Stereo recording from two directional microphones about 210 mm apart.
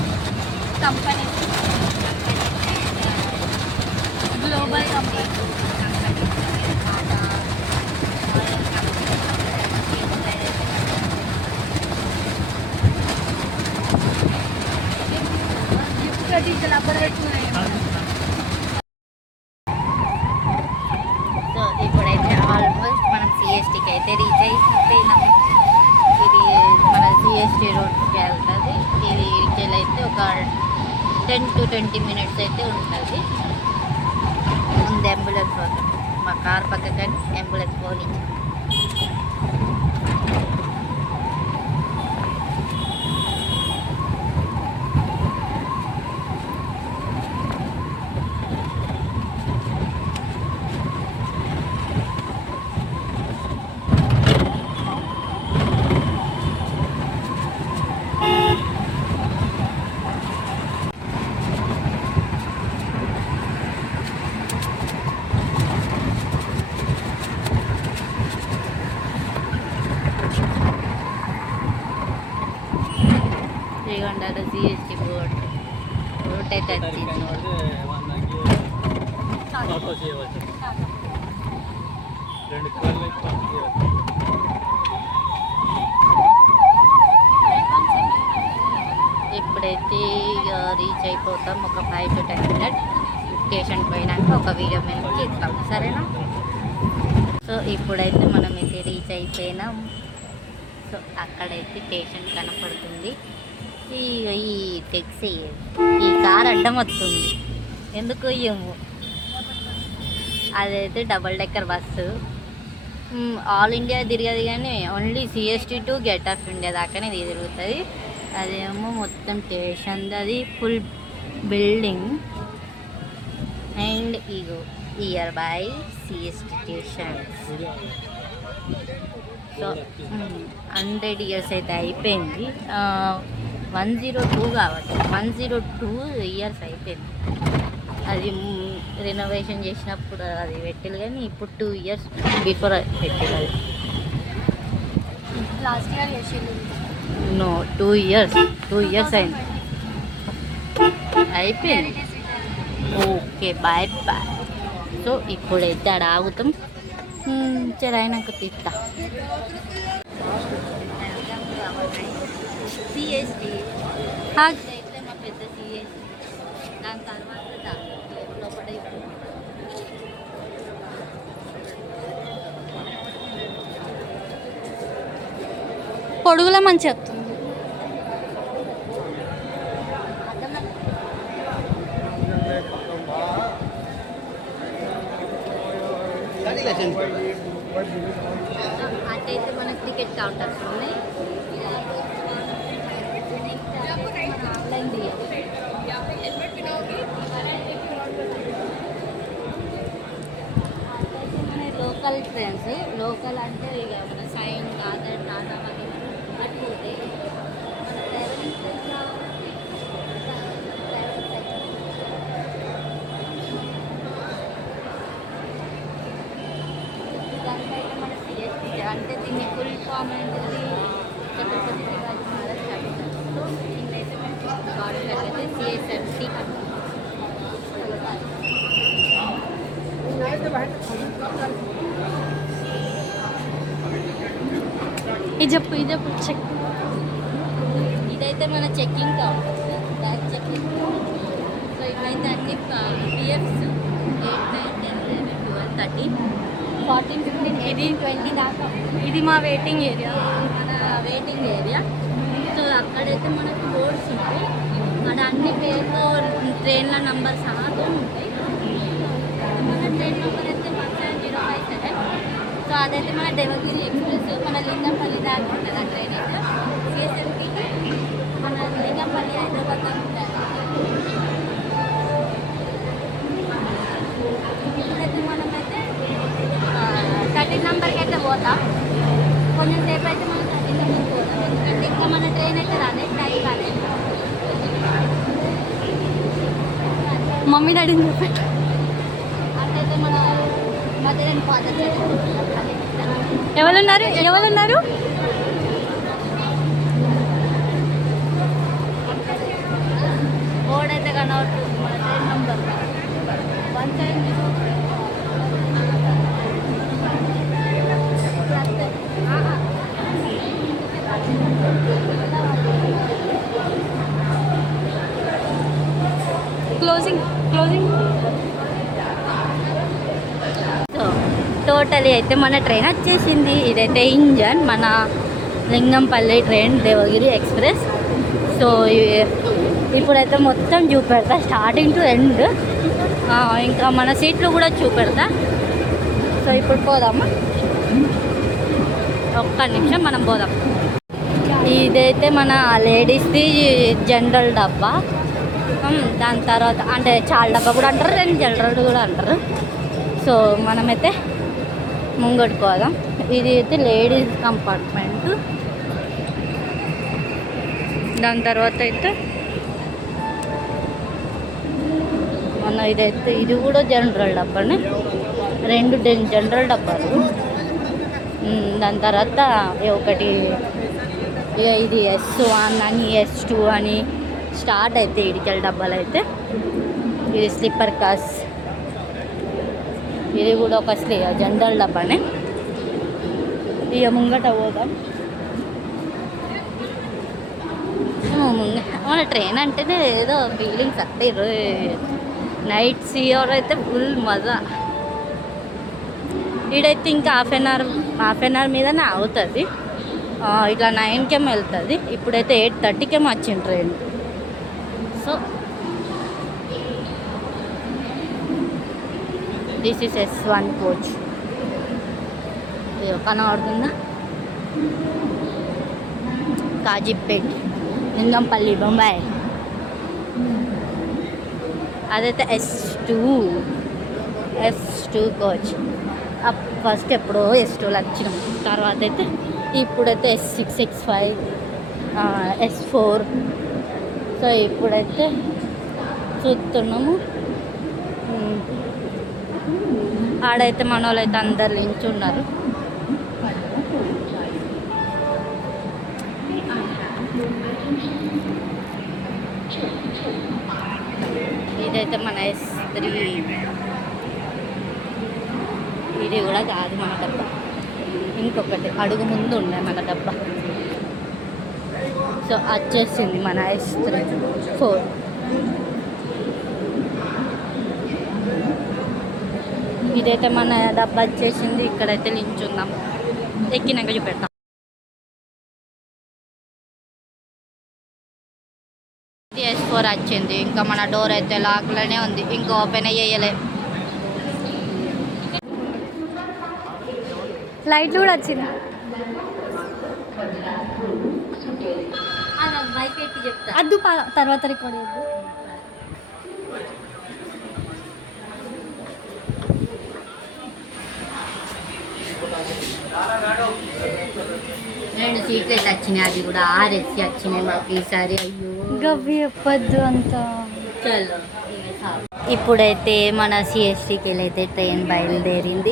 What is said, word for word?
Company global company कधी चला परवडत नाही సో ఇప్పుడైతే ఆల్మోస్ట్ మనం సిఎస్టీకి అయితే రీచ్ అయిపోయినాం. ఇది మన సిఎస్టీ రోడ్కి వెళ్తుంది. ఇది రీచ్ అయితే ఒక టెన్ టు ట్వంటీ మినిట్స్ అయితే ఉంటుంది. ముందు అంబులెన్స్ పోతుంది, మా కార్ పక్కకని అంబులెన్స్ పోనీ. శ్రీగొండ సిఎస్టీ బోర్డ్ రోడ్ అయితే వచ్చింది. ఇప్పుడైతే ఇక రీచ్ అయిపోతాం. ఒక five to ten minutes station పోయినాక ఒక వీడియో మేము చేస్తాం, సరేనా? సో ఇప్పుడైతే మనం అయితే రీచ్ అయిపోయినాం. సో అక్కడైతే స్టేషన్ కనపడుతుంది. ఈ ఈ టెక్సీ ఈ కార్ అడ్డం వస్తుంది, ఎందుకు ఏమో. అదైతే double decker bus. All India తిరగదు కానీ only CST to gate of India దాకానే తిరుగుతుంది. అదేమో మొత్తం స్టేషన్, అది full building. And ego near by CST stations. So hundred years అయితే అయిపోయింది. వన్ జీరో టూ కాబట్టి వన్ జీరో టూ ఇయర్స్ అయిపోయింది. అది రెనోవేషన్ చేసినప్పుడు అది పెట్టాలి కానీ ఇప్పుడు టూ ఇయర్స్ బిఫోర్ పెట్టాలి. అది లాస్ట్ ఇయర్ చేసింది. No two years two years అయింది, అయిపోయింది. Okay bye bye. సో ఇప్పుడైతే ఆడ ఆగుతాం, సరే అయినాక తీస్తా. సిఎస్టీ అయితే మా పెద్ద సిఎస్టీ, దాని తర్వాత లోపల పొడుగులో మంచి వస్తుంది. అటైతే మనకు టికెట్ కౌంటర్స్ ఉన్నాయి. లోకల్ ట్రైన్స్, లోకల్ అంటే ఇక మన సైన్ ఆధార్ టాటా పట్టుకుంటే దానికైతే మన సిఎస్టీ అంటే దీన్ని ఫుల్ ఫామ్ అనేది ఛత్రపతి శివాజీ మహారాజ్ కట్టారు. సో దీన్నైతే మేము అయితే సిఎస్ఎంటీ అంటాం. ఇది చెప్పు ఇది చెప్పు చెక్. ఇదైతే మన checking counter, back checking. So ఇవైతే అన్ని PFs eight nine ten eleven twelve thirteen fourteen fifteen eighteen twenty దాకా. ఇది మా వెయిటింగ్ ఏరియా, మన వెయిటింగ్ ఏరియా. సో అక్కడైతే మనకు బోర్డ్స్ ఉంటాయి, అక్కడ అన్ని పేర్లు ట్రైన్ల నంబర్ సహాతో ఉంటాయి. మన ట్రైన్ నెంబర్ అయితే one seven zero five seven. So అదైతే మన దేవగిరి ఎక్స్ప్రెస్ మన లింగంపల్లి దాకా ఉంటుంది ఆ ట్రైన్ అయితే. సిఎస్ఎంటీకి మన లింగంపల్లి హైదరాబాద్ దాకా ఉంటుంది. అయితే మనమైతే థర్టీన్ నెంబర్కి అయితే పోతాం. కొంచెం సేపు అయితే మనం థర్టీన్ నెంబర్కి పోతాం, ఎందుకంటే ఇంకా మన ట్రైన్ అయితే రాలేదు, టైం కాలేదు. మమ్మీ డాడీని చెప్పండి. అట్లయితే మన మధ్యలో ఫాదర్ ఎవరున్నారు ఎవరున్నారు బోర్డ్ అయితే కనబడుతుంది మన train number one time. Closing closing totally అయితే మన ట్రైన్ వచ్చేసింది. ఇదైతే ఇంజన్ మన Lingampalli train Devagiri express. So ఇప్పుడైతే మొత్తం చూపెడతా స్టార్టింగ్ టు ఎండ్, ఇంకా మన సీట్లు కూడా చూపెడతా. సో ఇప్పుడు పోదామా, ఒక్క నిమిషం మనం పోదాం. ఇదైతే మన లేడీస్ది జనరల్ డబ్బా, దాని తర్వాత అంటే చాలా డబ్బా కూడా అంటారు, దాన్ని జనరల్ కూడా అంటారు. సో మనమైతే ముంగట్టుకోదాం. ఇది అయితే లేడీస్ కంపార్ట్మెంట్. దాని తర్వాత అయితే మన ఇదైతే ఇది కూడా జనరల్ డబ్బానే, రెండు జనరల్ డబ్బాలు. దాని తర్వాత ఒకటి ఇక ఇది ఎస్ వన్ అని ఎస్ టూ అని స్టార్ట్ అయితే ఇడికల్ డబ్బాలు అయితే. ఇది స్లీపర్ క్లాస్, ఇది కూడా ఒక స్లీ జనరల్ డబ్బానే. ఇక ముంగట పోదాం. మన ట్రైన్ అంటేనే ఏదో ఫీలింగ్స్ అంటే నైట్ సీఆర్ అయితే ఫుల్ మజా. ఈడైతే ఇంకా half an hour half an hour మీదనే అవుతుంది. ఇట్లా నైన్కేమో వెళ్తుంది. ఇప్పుడైతే ఎయిట్ థర్టీకేమో వచ్చింది train. So this is yes one coach. కనబడుతుందా, కాజీపేట్ లింగంపల్లి బొంబాయి. అదైతే yes two yes two coach. First ఎప్పుడో ఎస్ టూలో వచ్చినాం, తర్వాత అయితే ఇప్పుడైతే yes six X five S four. So ఇప్పుడైతే చూస్తున్నాము. ఆడైతే మన వాళ్ళు అయితే అందరు నించున్నారు. ఇదైతే మన ఎస్ త్రీ, ఇది కూడా కాదు మన డబ్బా, ఇంకొకటి అడుగు ముందు ఉండే మన డబ్బా. సో వచ్చేసింది మన ఎస్ త్రీ ఫోర్. ఇదైతే మన డబ్బా వచ్చేసింది. ఇక్కడైతే నించుందాం, ఎక్కినాక చూపెడతాం. ఇది ఎస్ ఫోర్ వచ్చింది. ఇంకా మన డోర్ అయితే లాక్లోనే ఉంది, ఇంకా ఓపెన్ అయ్యేయలే. లైట్లు కూడా వచ్చింది. అద్దు తర్వాత రికార్డ్ చేయద్దు. రెండు సీట్లు అయితే వచ్చినాయి, అది కూడా ఆర్ఎస్సి వచ్చినాయి మాకు ఈసారి. అయ్యో గవ్వి చెప్పద్దు అంత. ఇప్పుడైతే మన సిఎస్టీకి వెళ్ళైతే ట్రైన్ బయలుదేరింది.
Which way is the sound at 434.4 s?
20° right (ahead or behind).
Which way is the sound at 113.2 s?
Centre (ahead or behind).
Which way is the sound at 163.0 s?
5° left (ahead or behind).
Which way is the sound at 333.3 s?
Centre (ahead or behind).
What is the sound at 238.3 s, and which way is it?
Speech, 45° right (ahead or behind).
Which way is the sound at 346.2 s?
Centre (ahead or behind).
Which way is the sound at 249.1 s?
5° right (ahead or behind).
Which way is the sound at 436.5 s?
25° right (ahead or behind).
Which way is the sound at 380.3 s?
5° right (ahead or behind).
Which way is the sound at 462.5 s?
20° right (ahead or behind).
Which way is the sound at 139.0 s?
Centre (ahead or behind).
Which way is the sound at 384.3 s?
30° right (ahead or behind).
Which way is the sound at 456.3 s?
5° right (ahead or behind).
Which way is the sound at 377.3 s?
5° right (ahead or behind).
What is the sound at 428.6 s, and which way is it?
Speech, 30° right (ahead or behind).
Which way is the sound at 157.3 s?
15° right (ahead or behind).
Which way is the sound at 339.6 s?
5° left (ahead or behind).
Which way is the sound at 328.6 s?
Centre (ahead or behind).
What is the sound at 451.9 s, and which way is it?
Speech, 5° left (ahead or behind).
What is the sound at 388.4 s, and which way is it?
A woman's voice, 15° right (ahead or behind).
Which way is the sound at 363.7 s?
5° left (ahead or behind).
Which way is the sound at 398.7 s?
10° right (ahead or behind).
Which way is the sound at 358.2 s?
Centre (ahead or behind).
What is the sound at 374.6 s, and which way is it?
A woman's voice, 20° right (ahead or behind).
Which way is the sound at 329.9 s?
15° right (ahead or behind).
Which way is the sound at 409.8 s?
10° right (ahead or behind).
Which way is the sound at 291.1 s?
35° right (ahead or behind).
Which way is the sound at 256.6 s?
60° right (ahead or behind).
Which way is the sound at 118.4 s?
5° right (ahead or behind).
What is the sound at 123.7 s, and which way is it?
Speech, centre (ahead or behind).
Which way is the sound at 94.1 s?
Centre (ahead or behind).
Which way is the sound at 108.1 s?
5° right (ahead or behind).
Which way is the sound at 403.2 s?
5° left (ahead or behind).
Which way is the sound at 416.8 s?
10° left (ahead or behind).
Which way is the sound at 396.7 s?
5° right (ahead or behind).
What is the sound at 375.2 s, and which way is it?
Speech, 10° right (ahead or behind).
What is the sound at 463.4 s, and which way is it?
A woman's voice, 10° right (ahead or behind).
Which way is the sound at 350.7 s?
10° left (ahead or behind).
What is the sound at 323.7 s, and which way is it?
Speech, 5° left (ahead or behind).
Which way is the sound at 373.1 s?
Centre (ahead or behind).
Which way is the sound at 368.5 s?
Centre (ahead or behind).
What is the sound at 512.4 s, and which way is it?
A woman's voice, 10° right (ahead or behind).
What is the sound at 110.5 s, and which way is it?
Speech, 5° right (ahead or behind).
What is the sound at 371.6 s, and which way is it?
Speech, 15° right (ahead or behind).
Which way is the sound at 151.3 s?
10° right (ahead or behind).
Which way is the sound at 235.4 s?
10° left (ahead or behind).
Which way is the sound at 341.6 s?
5° right (ahead or behind).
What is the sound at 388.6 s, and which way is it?
A woman's voice, centre (ahead or behind).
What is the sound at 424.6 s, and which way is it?
A woman's voice, centre (ahead or behind).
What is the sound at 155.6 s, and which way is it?
Speech, 20° right (ahead or behind).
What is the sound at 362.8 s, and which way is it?
Speech, 10° right (ahead or behind).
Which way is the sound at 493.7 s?
35° left (ahead or behind).